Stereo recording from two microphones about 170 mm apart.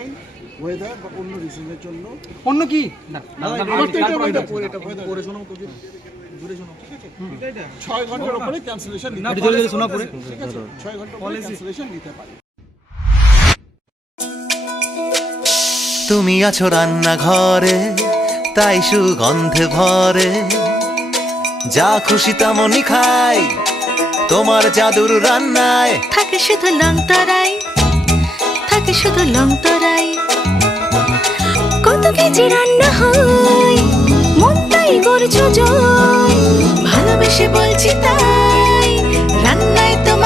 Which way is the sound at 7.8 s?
10° right (ahead or behind).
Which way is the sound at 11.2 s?
5° right (ahead or behind).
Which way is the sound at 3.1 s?
20° right (ahead or behind).